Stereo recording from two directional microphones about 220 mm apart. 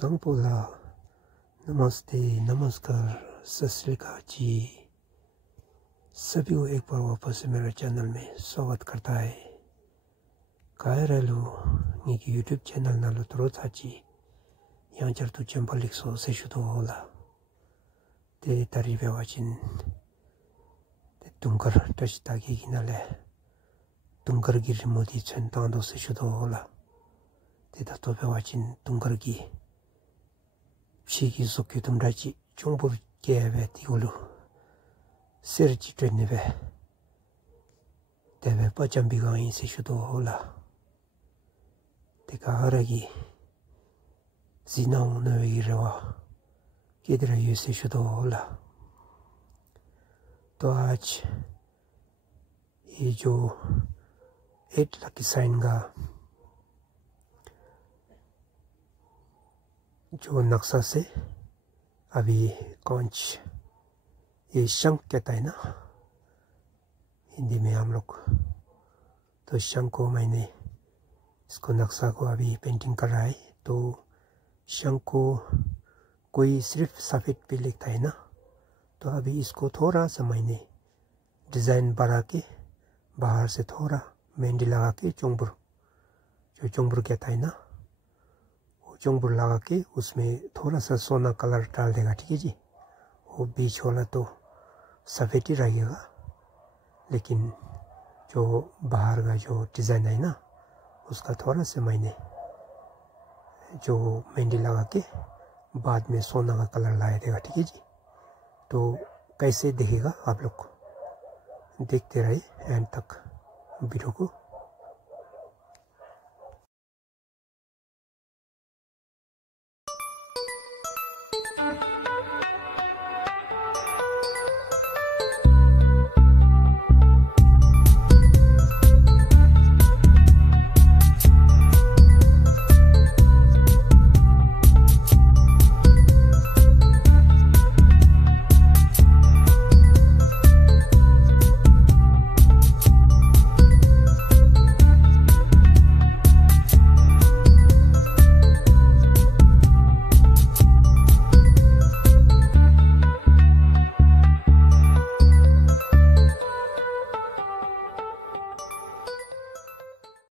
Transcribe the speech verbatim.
तंगपोला, नमस्ते, नमस्कार, सत श्री अकाल जी। सभी को एक बार वापस से मेरे चैनल में स्वागत करता है। कायरलू नीकी यूट्यूब चैनल नालो त्रोताची यहाँ चल तो चंपलिक सो से शुरू होला ते तारीफ वाचिन ते तुमकर टच ताकि किनाले तुमकर गिर मोदी छंतांदो से शुरू होला ते तो पे वाचिन तुमकर की 시기 속에 tumrachi 정보 개베 디올로 세르치 트네베 데베 빠잠비가 인세슈도 홀라 데가 하라기 지나오는 이래와 게드라 유세슈도 홀라 또아치 이조 에트 라키 사인가 जो नक्शा से अभी कौंच ये शंख कहता है ना हिंदी में हम लोग, तो शंख को मैंने इसको नक्शा को अभी पेंटिंग कर रहा है। तो शंख को कोई सिर्फ सफ़ेद पे लिखता है ना, तो अभी इसको थोड़ा सा मैंने डिज़ाइन बढ़ा के बाहर से थोड़ा मेहंदी लगा के चोंगपुर जो चोंगपुर कहता है ना चोंगपुर लगा के उसमें थोड़ा सा सोना कलर डाल देगा, ठीक है जी। वो बीच वाला तो सफ़ेद ही रहेगा, लेकिन जो बाहर का जो डिज़ाइन है ना उसका थोड़ा सा मैंने जो मेहंदी लगा के बाद में सोना का कलर लाया देगा, ठीक है जी। तो कैसे दिखेगा आप लोग देखते रहे एंड तक वीडियो को।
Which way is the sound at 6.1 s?
25° right (ahead or behind).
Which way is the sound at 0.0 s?
25° right (ahead or behind).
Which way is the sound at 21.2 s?
20° right (ahead or behind).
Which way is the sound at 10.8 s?
25° right (ahead or behind).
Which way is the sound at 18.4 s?
25° right (ahead or behind).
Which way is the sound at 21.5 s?
20° right (ahead or behind).